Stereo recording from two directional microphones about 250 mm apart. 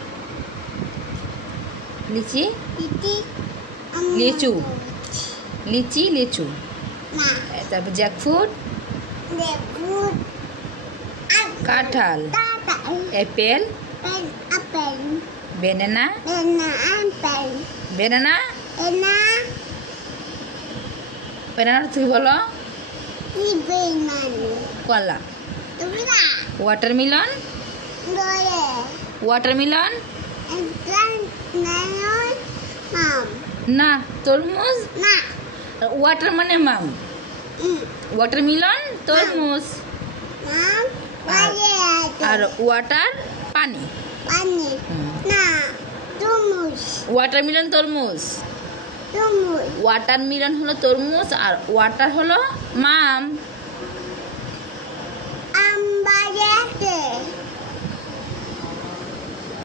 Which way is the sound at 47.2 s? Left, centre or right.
Right.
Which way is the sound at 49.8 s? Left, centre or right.
Right.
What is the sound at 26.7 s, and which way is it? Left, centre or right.
A woman's voice, right.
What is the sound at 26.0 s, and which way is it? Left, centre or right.
A child's voice, centre.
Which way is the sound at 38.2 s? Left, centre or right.
Right.